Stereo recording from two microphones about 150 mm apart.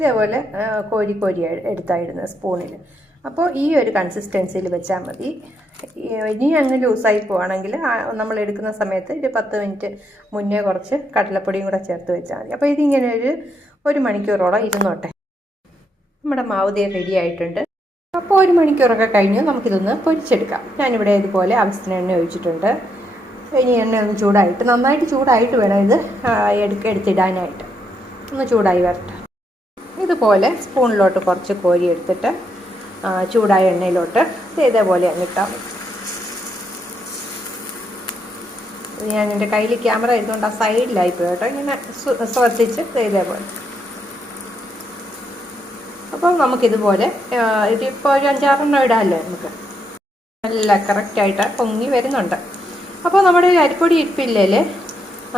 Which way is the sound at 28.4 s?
10° right (ahead or behind).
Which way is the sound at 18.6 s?
10° right (ahead or behind).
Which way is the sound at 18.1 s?
Centre (ahead or behind).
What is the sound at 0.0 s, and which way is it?
Speech, 10° right (ahead or behind).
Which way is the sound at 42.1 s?
Centre (ahead or behind).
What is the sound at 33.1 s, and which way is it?
A woman's voice, centre (ahead or behind).